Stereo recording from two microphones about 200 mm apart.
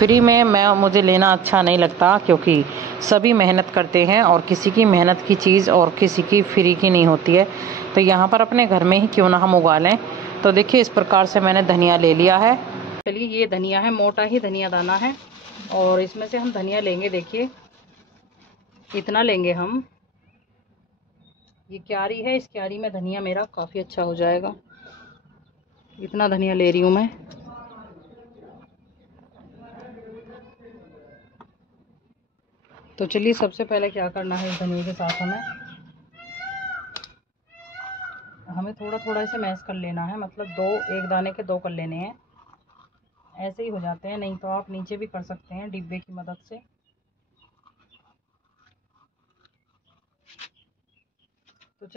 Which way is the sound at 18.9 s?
50° left (ahead or behind).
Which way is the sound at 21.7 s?
55° left (ahead or behind).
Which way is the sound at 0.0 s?
20° right (ahead or behind).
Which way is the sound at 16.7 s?
55° left (ahead or behind).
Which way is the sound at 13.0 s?
55° left (ahead or behind).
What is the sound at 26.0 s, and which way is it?
Speech, 45° left (ahead or behind).